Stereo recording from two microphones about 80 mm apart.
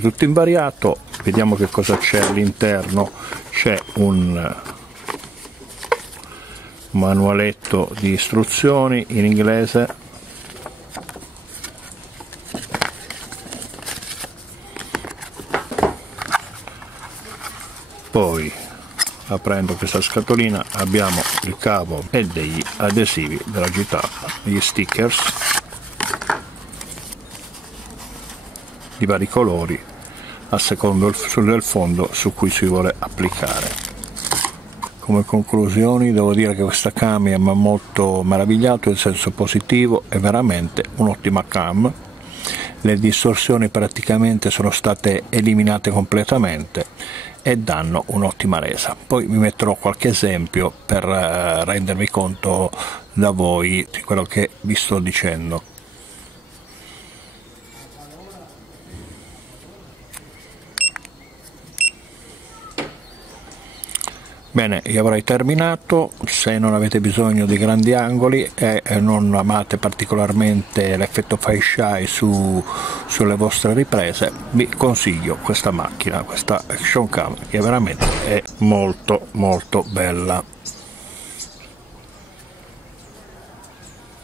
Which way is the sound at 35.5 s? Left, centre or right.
Right.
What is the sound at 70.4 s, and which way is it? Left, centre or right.
Speech, right.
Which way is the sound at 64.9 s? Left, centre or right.
Right.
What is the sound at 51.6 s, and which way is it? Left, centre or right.
Speech, right.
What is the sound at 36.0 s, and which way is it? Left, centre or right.
Speech, right.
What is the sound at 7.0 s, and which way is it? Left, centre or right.
Speech, right.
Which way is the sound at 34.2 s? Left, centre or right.
Right.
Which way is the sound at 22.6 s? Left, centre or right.
Centre.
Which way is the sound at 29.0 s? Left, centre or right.
Right.